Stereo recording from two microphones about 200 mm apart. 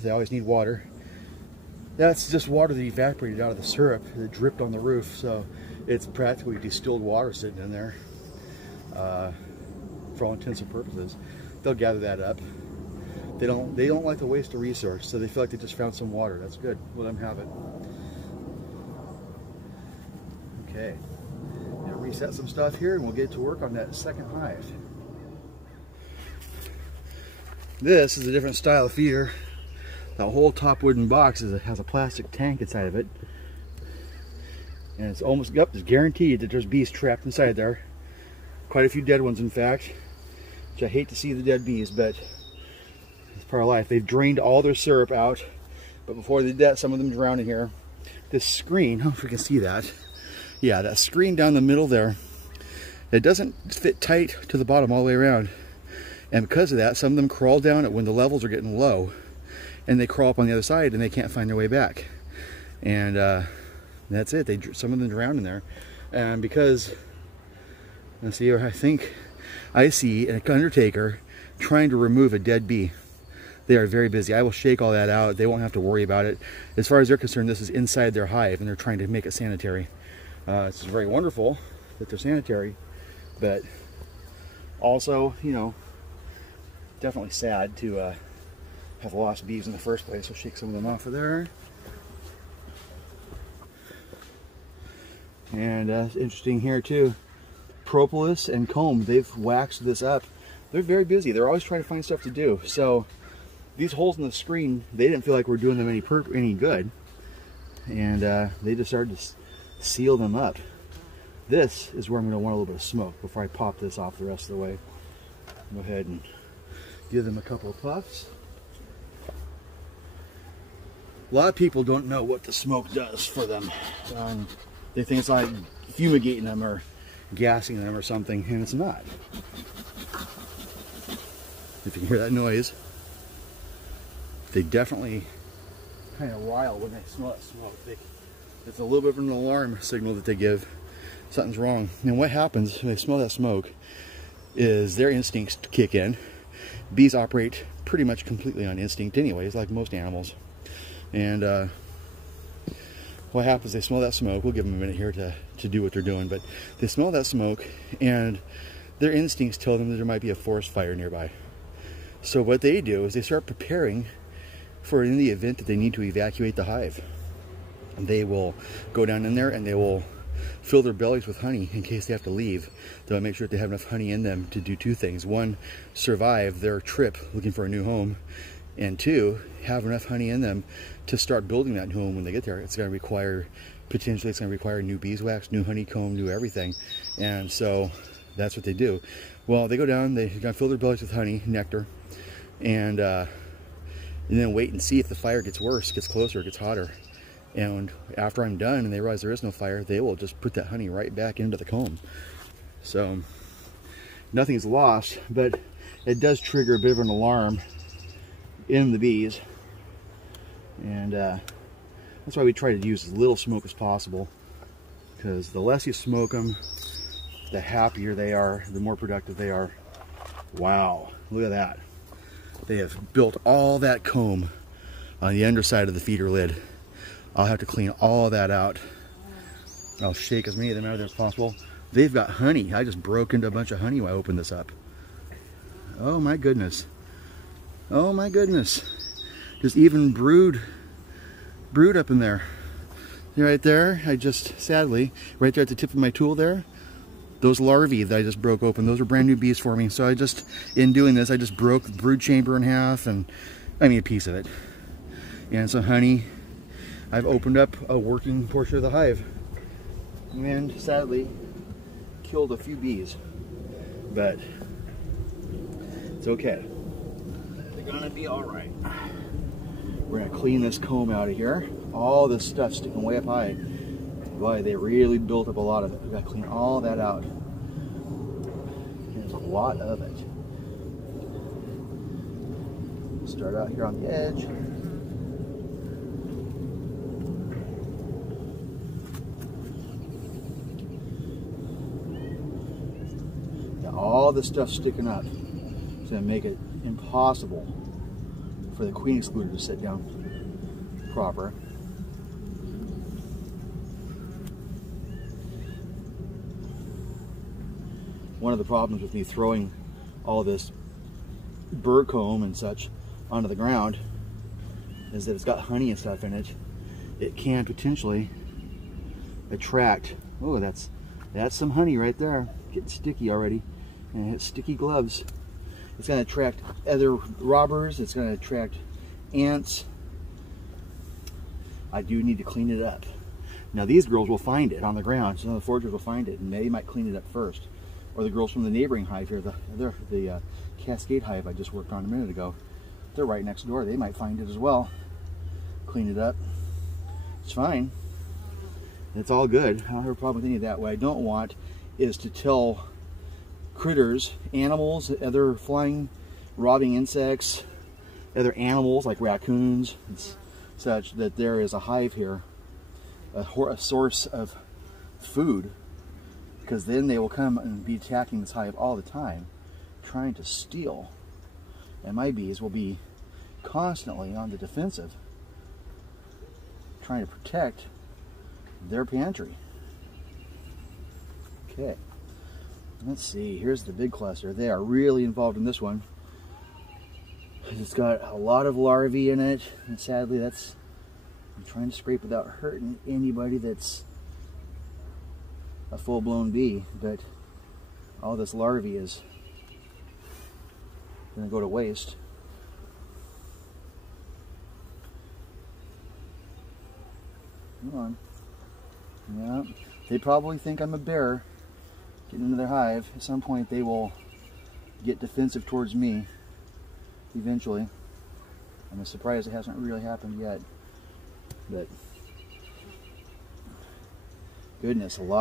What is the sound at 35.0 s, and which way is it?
Speech, 40° right (ahead or behind).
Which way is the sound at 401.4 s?
25° right (ahead or behind).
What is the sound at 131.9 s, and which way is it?
Speech, 65° right (ahead or behind).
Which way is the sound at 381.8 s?
25° right (ahead or behind).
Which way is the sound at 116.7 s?
65° right (ahead or behind).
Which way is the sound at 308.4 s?
25° right (ahead or behind).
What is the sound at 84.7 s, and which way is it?
Speech, 45° right (ahead or behind).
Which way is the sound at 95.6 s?
35° right (ahead or behind).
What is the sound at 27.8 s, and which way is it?
Speech, 45° right (ahead or behind).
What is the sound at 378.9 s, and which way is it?
Speech, 20° right (ahead or behind).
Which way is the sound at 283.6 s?
20° right (ahead or behind).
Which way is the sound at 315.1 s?
30° right (ahead or behind).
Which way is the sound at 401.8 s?
25° right (ahead or behind).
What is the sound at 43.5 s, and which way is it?
Speech, 45° right (ahead or behind).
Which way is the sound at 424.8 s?
25° right (ahead or behind).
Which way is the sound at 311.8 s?
30° right (ahead or behind).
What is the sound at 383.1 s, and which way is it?
Speech, 20° right (ahead or behind).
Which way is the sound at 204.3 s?
50° right (ahead or behind).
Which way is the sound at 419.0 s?
25° right (ahead or behind).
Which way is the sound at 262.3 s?
30° right (ahead or behind).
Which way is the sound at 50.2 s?
45° right (ahead or behind).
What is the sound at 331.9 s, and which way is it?
Speech, 30° right (ahead or behind).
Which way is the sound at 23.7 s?
65° right (ahead or behind).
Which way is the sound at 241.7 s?
70° right (ahead or behind).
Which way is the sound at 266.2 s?
45° right (ahead or behind).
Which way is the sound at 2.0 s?
60° right (ahead or behind).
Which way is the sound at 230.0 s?
60° right (ahead or behind).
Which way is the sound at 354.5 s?
25° right (ahead or behind).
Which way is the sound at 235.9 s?
70° right (ahead or behind).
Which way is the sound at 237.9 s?
70° right (ahead or behind).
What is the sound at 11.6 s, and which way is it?
Speech, 65° right (ahead or behind).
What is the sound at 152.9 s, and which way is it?
Speech, 40° right (ahead or behind).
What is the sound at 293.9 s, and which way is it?
Speech, 25° right (ahead or behind).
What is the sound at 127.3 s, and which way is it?
Speech, 60° right (ahead or behind).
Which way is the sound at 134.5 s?
55° right (ahead or behind).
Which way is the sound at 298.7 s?
25° right (ahead or behind).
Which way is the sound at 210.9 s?
45° right (ahead or behind).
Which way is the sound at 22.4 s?
70° right (ahead or behind).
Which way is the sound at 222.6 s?
65° right (ahead or behind).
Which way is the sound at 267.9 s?
15° right (ahead or behind).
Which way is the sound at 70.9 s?
55° right (ahead or behind).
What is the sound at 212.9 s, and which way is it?
Speech, 45° right (ahead or behind).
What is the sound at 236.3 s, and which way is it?
Speech, 70° right (ahead or behind).